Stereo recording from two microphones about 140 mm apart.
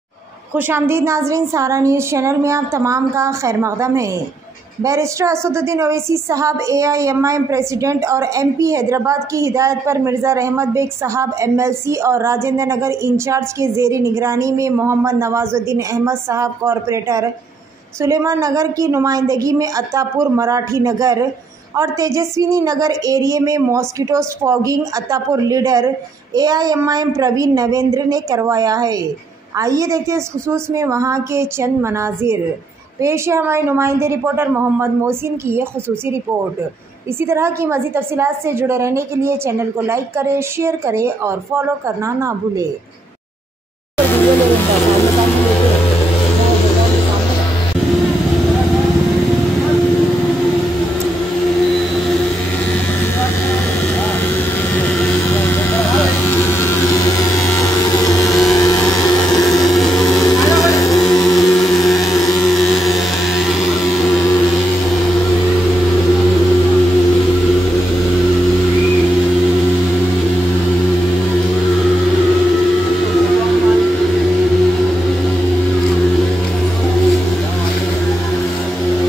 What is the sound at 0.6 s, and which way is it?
A woman's voice, 15° right (ahead or behind).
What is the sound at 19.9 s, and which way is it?
A woman's voice, 20° right (ahead or behind).